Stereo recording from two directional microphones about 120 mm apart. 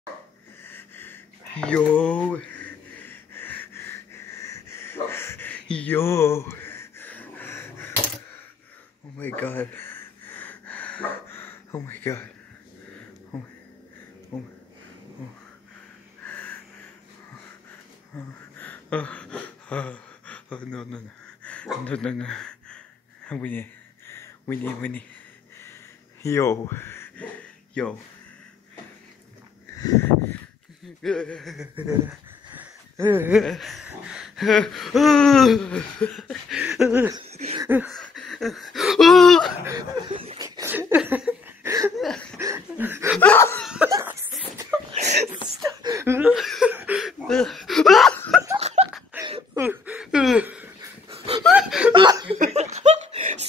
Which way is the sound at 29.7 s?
30° left (ahead or behind).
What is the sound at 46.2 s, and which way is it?
Chuckle, 10° right (ahead or behind).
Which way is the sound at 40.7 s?
15° right (ahead or behind).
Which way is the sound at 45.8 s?
25° right (ahead or behind).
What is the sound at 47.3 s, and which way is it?
Laughter, 5° left (ahead or behind).